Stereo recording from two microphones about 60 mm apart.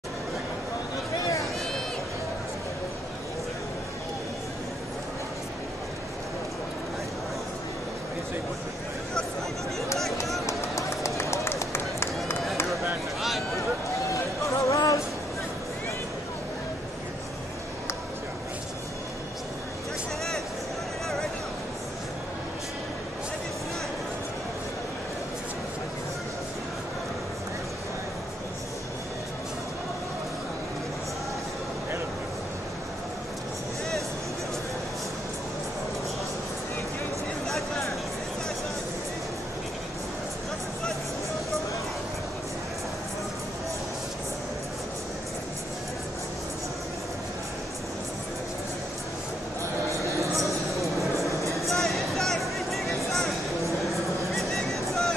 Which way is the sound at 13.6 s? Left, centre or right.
Left.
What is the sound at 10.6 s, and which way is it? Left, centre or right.
Run, left.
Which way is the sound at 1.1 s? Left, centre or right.
Left.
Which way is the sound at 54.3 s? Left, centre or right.
Centre.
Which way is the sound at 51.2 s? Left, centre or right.
Centre.